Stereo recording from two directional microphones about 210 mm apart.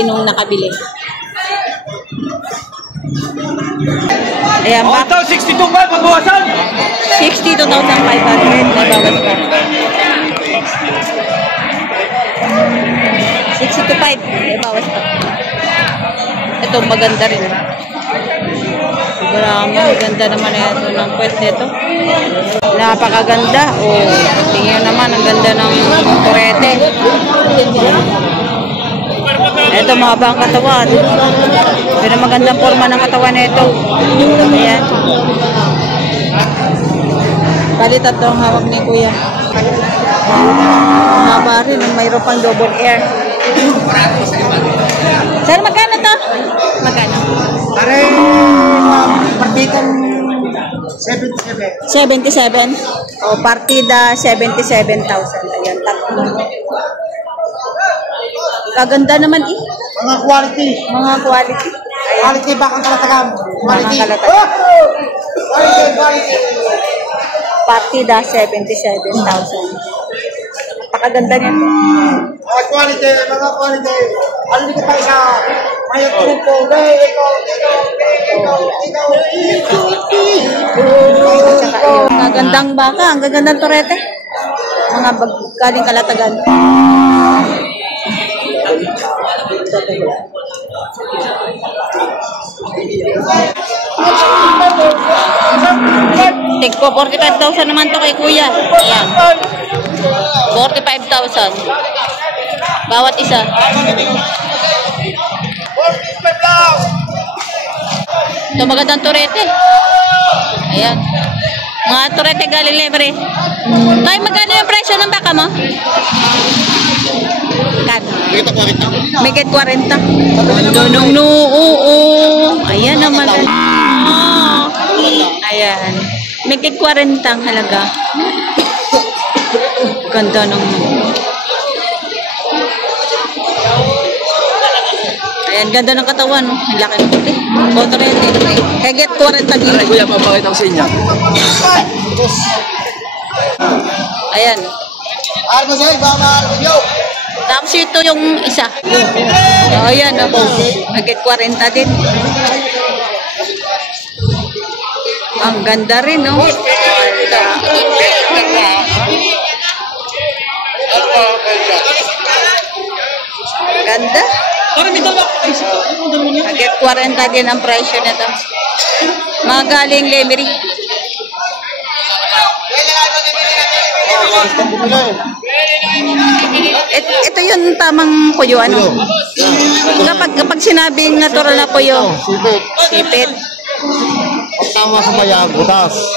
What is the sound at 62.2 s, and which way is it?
A man's voice, 15° left (ahead or behind).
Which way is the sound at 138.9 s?
25° right (ahead or behind).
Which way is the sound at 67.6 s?
10° right (ahead or behind).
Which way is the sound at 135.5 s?
15° right (ahead or behind).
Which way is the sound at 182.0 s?
20° left (ahead or behind).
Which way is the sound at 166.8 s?
5° right (ahead or behind).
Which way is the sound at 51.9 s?
25° right (ahead or behind).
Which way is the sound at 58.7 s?
15° right (ahead or behind).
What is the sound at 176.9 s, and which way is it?
Speech, 15° right (ahead or behind).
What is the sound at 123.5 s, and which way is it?
Livestock, 10° right (ahead or behind).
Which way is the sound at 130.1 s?
10° right (ahead or behind).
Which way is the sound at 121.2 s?
15° left (ahead or behind).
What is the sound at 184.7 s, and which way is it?
Speech, 40° left (ahead or behind).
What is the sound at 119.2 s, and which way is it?
Speech, 10° right (ahead or behind).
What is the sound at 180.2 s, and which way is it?
Speech, 10° right (ahead or behind).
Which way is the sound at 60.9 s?
15° right (ahead or behind).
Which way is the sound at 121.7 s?
10° right (ahead or behind).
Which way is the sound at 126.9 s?
5° right (ahead or behind).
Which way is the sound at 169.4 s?
Centre (ahead or behind).